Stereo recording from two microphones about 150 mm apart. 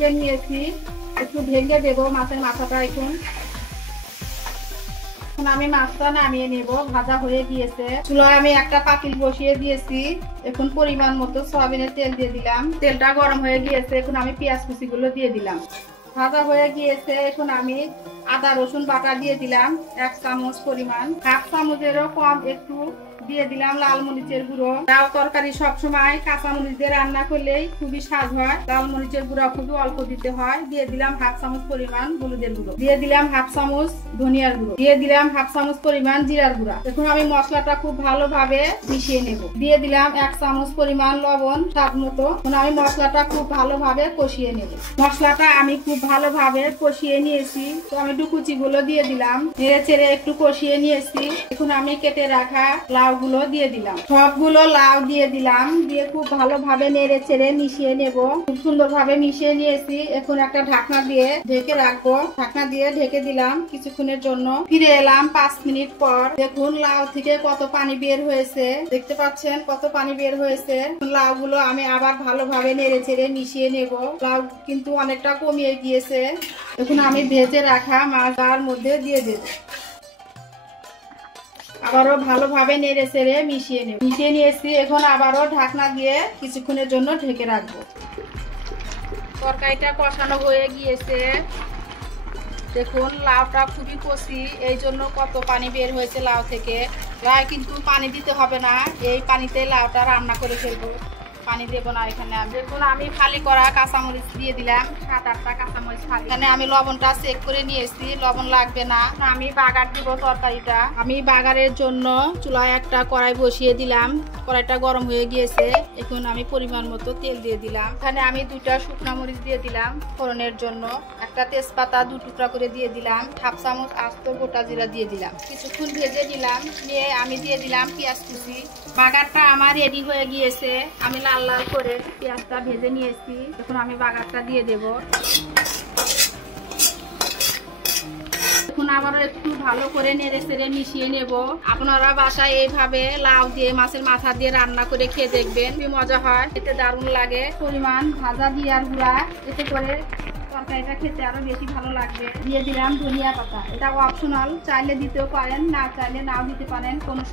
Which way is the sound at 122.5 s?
55° right (ahead or behind).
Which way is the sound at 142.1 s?
50° right (ahead or behind).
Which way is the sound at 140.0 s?
50° right (ahead or behind).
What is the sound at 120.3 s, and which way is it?
A woman's voice, 50° right (ahead or behind).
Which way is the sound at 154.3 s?
50° right (ahead or behind).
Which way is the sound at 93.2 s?
90° right.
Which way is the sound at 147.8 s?
40° right (ahead or behind).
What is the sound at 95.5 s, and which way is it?
Speech, 60° right (ahead or behind).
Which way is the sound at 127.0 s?
45° right (ahead or behind).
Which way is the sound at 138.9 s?
30° right (ahead or behind).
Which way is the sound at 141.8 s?
65° right (ahead or behind).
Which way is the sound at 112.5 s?
50° right (ahead or behind).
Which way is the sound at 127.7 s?
65° right (ahead or behind).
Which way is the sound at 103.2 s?
65° right (ahead or behind).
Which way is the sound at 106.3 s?
50° right (ahead or behind).